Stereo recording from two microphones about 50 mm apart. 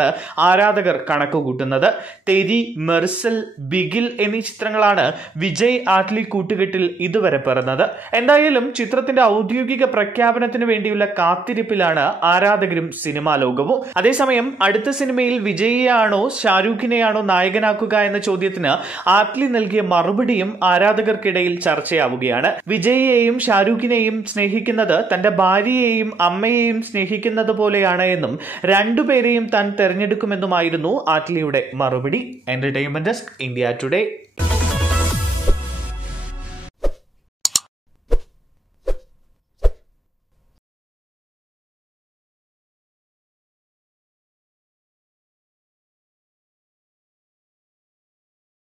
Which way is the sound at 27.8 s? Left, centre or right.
Right.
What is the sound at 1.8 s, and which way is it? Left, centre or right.
A woman's voice, right.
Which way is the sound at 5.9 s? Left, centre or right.
Right.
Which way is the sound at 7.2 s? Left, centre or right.
Right.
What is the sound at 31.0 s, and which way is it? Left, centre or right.
Speech, right.